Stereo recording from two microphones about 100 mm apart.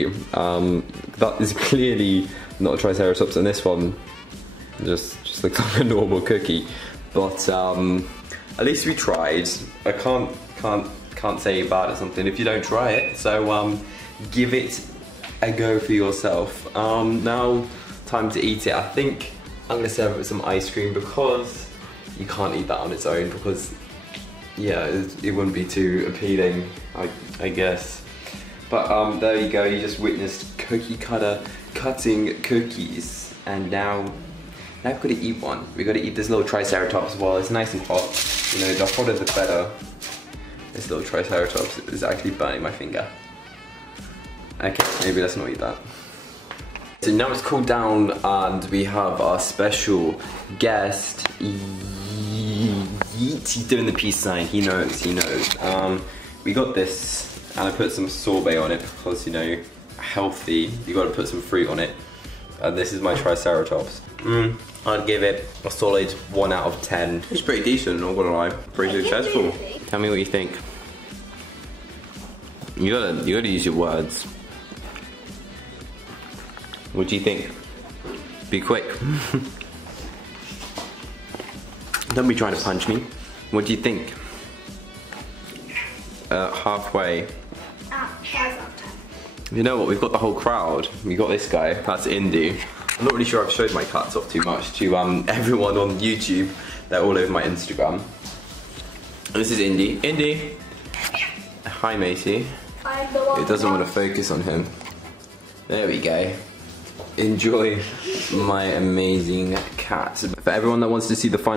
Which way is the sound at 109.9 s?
10° left (ahead or behind).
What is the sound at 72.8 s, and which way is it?
Speech, 10° right (ahead or behind).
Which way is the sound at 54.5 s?
5° left (ahead or behind).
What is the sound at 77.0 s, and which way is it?
Speech, 10° right (ahead or behind).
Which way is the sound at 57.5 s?
5° left (ahead or behind).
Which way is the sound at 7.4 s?
45° right (ahead or behind).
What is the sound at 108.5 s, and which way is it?
Speech, 50° left (ahead or behind).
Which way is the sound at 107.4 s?
30° left (ahead or behind).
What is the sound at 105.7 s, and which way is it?
Speech, 50° left (ahead or behind).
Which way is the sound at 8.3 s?
20° left (ahead or behind).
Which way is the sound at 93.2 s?
5° left (ahead or behind).